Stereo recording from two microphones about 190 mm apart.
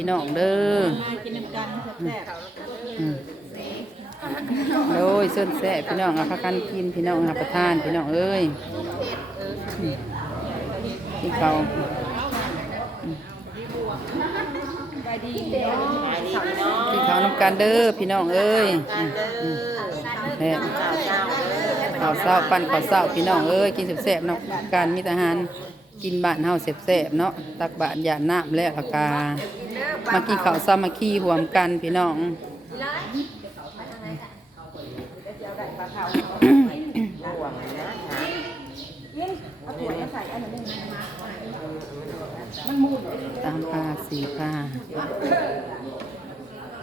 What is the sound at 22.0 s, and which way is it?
Speech, centre (ahead or behind).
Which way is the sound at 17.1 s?
Centre (ahead or behind).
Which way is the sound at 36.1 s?
5° left (ahead or behind).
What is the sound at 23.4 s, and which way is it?
Speech, centre (ahead or behind).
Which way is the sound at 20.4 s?
Centre (ahead or behind).